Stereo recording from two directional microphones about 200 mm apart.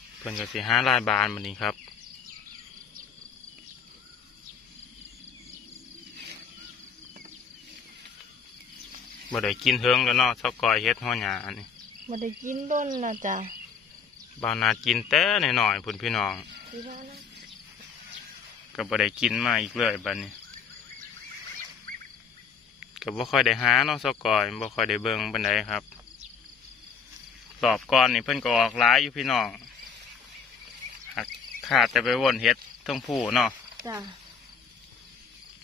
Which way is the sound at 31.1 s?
Centre (ahead or behind).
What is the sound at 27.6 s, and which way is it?
Speech, centre (ahead or behind).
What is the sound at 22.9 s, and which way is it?
Speech, centre (ahead or behind).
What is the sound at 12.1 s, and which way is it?
Speech, 40° right (ahead or behind).